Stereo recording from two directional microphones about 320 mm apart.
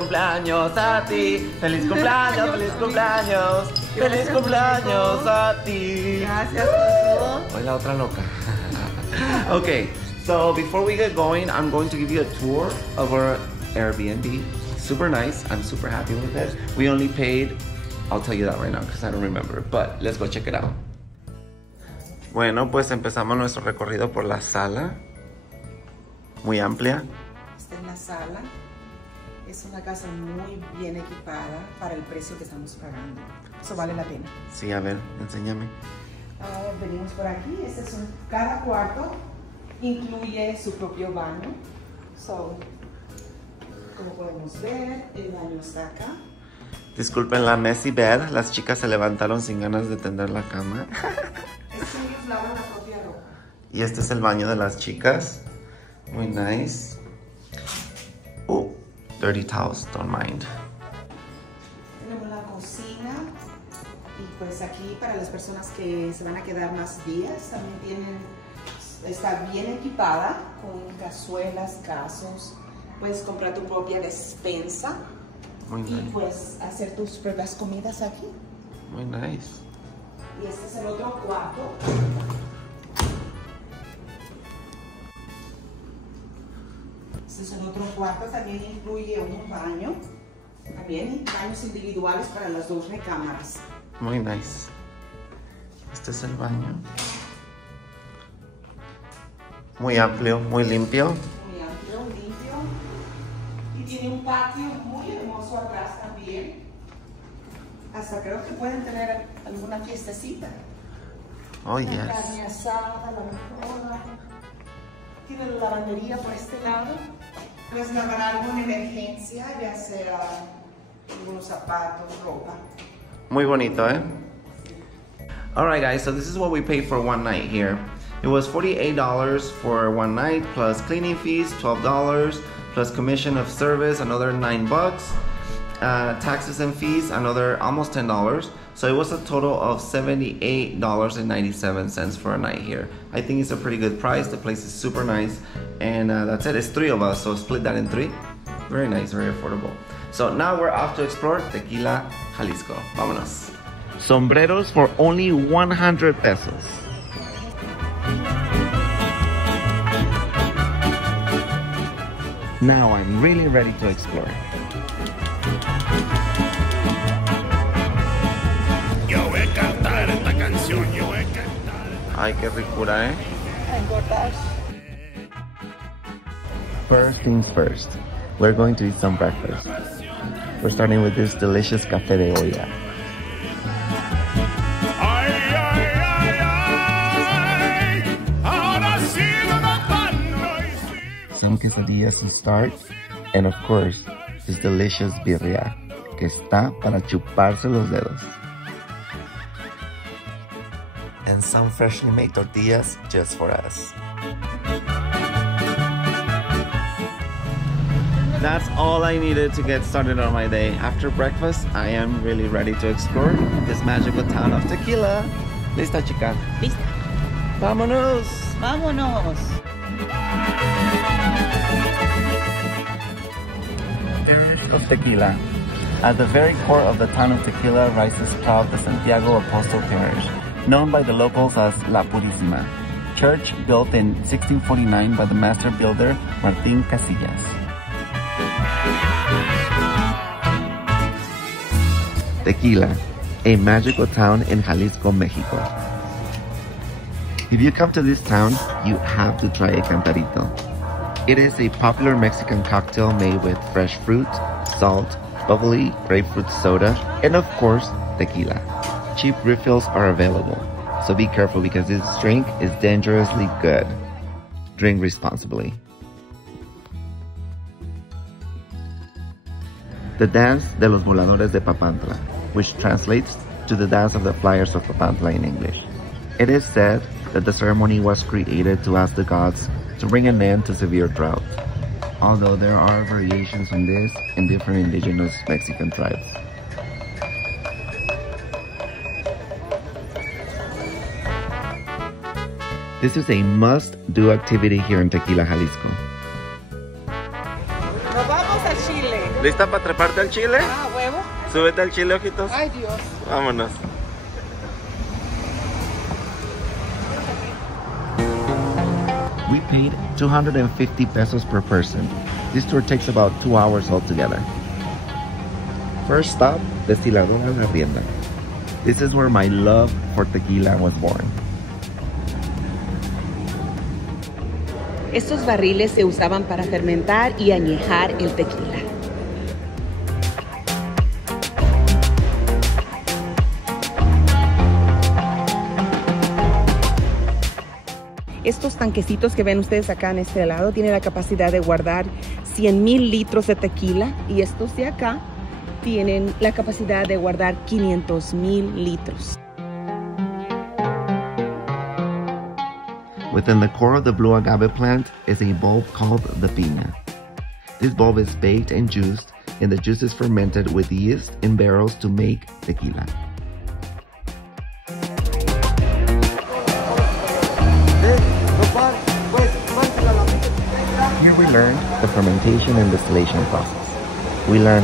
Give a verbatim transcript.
cumpleaños a ti, feliz cumpleaños, feliz cumpleaños, feliz cumpleaños a ti. Gracias, corazón. Hoy la otra loca. Okay, so before we get going, I'm going to give you a tour of our Airbnb. Super nice. I'm super happy with it. We only paid, I'll tell you that right now because I don't remember, but let's go check it out. Bueno, pues empezamos nuestro recorrido por la sala. Muy amplia. Esta es la sala. Es una casa muy bien equipada para el precio que estamos pagando. Eso vale la pena. Sí, a ver, enséñame. Ahora venimos por aquí. Este es un, cada cuarto incluye su propio baño. So, como podemos ver, el baño está acá. Disculpen la messy bed. Las chicas se levantaron sin ganas de tender la cama. Es que ellos lavan la propia ropa. Y este es el baño de las chicas. Muy nice. Uh. Dirty towels, don't mind. Tenemos la cocina y pues aquí para las personas que se van a quedar más días también tienen, está bien equipada con cazuelas, casos. Puedes comprar tu propia despensa. Muy nice. Y pues hacer tus propias comidas aquí. Muy nice. Y este es el otro cuarto. Este es el otro cuarto, también incluye un baño, también baños individuales para las dos recámaras. Muy nice. Este es el baño. Muy amplio, muy limpio. Muy amplio, limpio. Y tiene un patio muy hermoso atrás también. Hasta creo que pueden tener alguna fiestecita. Oh, yes. La carne asada, la mejor. Tiene la lavandería por este lado. Pues lavar algo en emergencia, ya sea algunos zapatos, ropa. Muy bonito, eh? Alright guys, so this is what we paid for one night here. It was forty-eight dollars for one night, plus cleaning fees, twelve dollars, plus commission of service, another nine bucks, uh, taxes and fees, another almost ten dollars. So it was a total of seventy-eight dollars and ninety-seven cents for a night here. I think it's a pretty good price. The place is super nice. And uh, that's it. It's three of us, so split that in three. Very nice, very affordable. So now we're off to explore Tequila, Jalisco. Vámonos. Sombreros for only one hundred pesos. Now I'm really ready to explore. Ay, qué ricura, eh. First things first, we're going to eat some breakfast. We're starting with this delicious café de olla. Some quesadillas to start, and of course, this delicious birria, que está para chuparse los dedos. and some freshly made tortillas just for us. That's all I needed to get started on my day. After breakfast, I am really ready to explore this magical town of Tequila. ¿Lista, chica? Lista. ¡Vámonos! ¡Vámonos! Parish of Tequila. At the very core of the town of Tequila rises proud the Santiago Apostol Parish, known by the locals as La Purísima. Church built in sixteen forty-nine by the master builder Martín Casillas. Tequila, a magical town in Jalisco, Mexico. If you come to this town, you have to try a cantarito. It is a popular Mexican cocktail made with fresh fruit, salt, bubbly grapefruit soda, and of course, tequila. Cheap refills are available, so be careful because this drink is dangerously good. Drink responsibly. The dance de los voladores de Papantla, which translates to the dance of the flyers of Papantla in English. It is said that the ceremony was created to ask the gods to bring an end to severe drought, although there are variations on this in different indigenous Mexican tribes. This is a must-do activity here in Tequila, Jalisco. Nos vamos a Chile. ¿Lista para treparte al chile? Ah, huevo. Súbete al chile, ojitos. Ay, Dios. Vámonos. We paid two hundred fifty pesos per person. This tour takes about two hours altogether. First stop, Destiladora La Rienda. This is where my love for tequila was born. Estos barriles se usaban para fermentar y añejar el tequila. Estos tanquecitos que ven ustedes acá en este lado tienen la capacidad de guardar cien mil litros de tequila y estos de acá tienen la capacidad de guardar quinientos mil litros. Within the core of the blue agave plant is a bulb called the piña. This bulb is baked and juiced, and the juice is fermented with yeast in barrels to make tequila. Here we learned the fermentation and distillation process. We learned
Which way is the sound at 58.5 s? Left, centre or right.
Centre.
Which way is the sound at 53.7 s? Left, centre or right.
Centre.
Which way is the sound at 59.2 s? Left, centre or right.
Centre.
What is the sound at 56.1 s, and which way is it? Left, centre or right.
Speech, centre.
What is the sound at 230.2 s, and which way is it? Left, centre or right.
Speech, centre.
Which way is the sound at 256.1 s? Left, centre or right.
Centre.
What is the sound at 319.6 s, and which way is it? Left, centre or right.
Speech, left.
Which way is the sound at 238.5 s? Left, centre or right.
Centre.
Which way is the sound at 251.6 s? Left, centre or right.
Centre.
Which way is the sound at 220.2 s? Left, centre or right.
Centre.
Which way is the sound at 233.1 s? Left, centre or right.
Centre.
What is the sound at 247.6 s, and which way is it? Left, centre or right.
Speech, centre.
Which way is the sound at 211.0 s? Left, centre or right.
Centre.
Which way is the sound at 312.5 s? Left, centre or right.
Centre.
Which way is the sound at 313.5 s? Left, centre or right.
Centre.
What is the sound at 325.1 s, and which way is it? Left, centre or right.
A woman's voice, centre.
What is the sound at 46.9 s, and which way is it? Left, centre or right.
Speech, centre.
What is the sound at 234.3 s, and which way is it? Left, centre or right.
Speech, centre.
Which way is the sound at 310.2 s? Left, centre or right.
Centre.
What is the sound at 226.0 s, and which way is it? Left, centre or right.
Speech, centre.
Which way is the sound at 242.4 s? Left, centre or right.
Centre.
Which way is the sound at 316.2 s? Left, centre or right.
Centre.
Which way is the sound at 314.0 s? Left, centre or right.
Centre.